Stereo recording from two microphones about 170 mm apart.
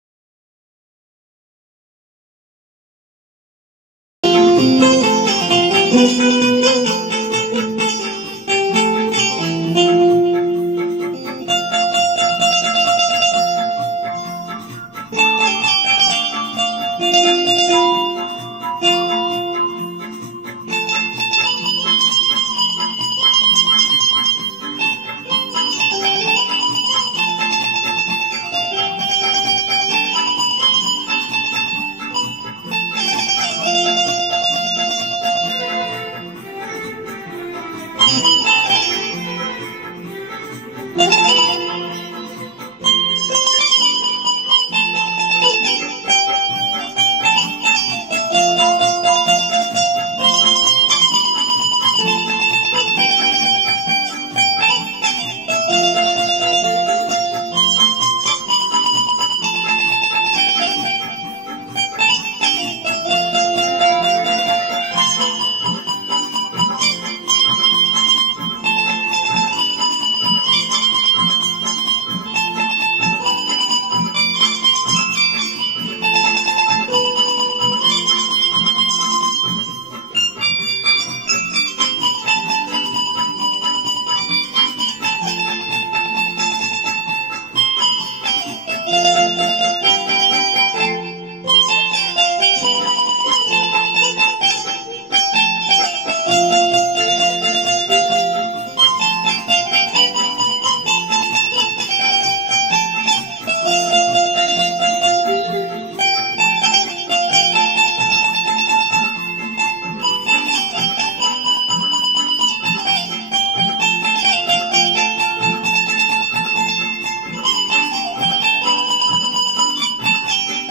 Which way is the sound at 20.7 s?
40° right (ahead or behind).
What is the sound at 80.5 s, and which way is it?
Music, 40° right (ahead or behind).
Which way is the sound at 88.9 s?
35° right (ahead or behind).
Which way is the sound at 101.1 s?
40° right (ahead or behind).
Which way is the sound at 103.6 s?
40° right (ahead or behind).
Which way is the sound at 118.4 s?
40° right (ahead or behind).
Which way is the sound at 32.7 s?
40° right (ahead or behind).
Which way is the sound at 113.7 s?
40° right (ahead or behind).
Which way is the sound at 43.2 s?
40° right (ahead or behind).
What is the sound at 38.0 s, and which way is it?
Music, 40° right (ahead or behind).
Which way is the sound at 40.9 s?
40° right (ahead or behind).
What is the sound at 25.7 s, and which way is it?
Music, 40° right (ahead or behind).